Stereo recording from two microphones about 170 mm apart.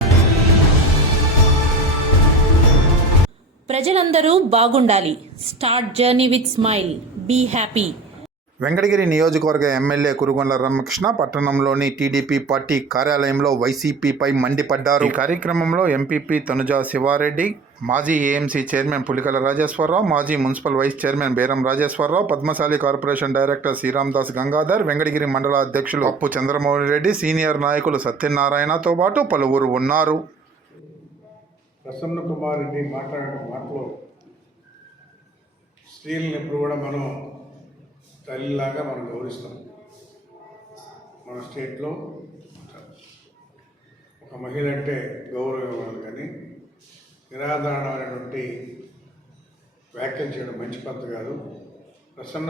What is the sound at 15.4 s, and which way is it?
Speech, centre (ahead or behind).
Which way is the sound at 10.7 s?
5° left (ahead or behind).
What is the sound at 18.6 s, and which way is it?
A man's voice, 10° right (ahead or behind).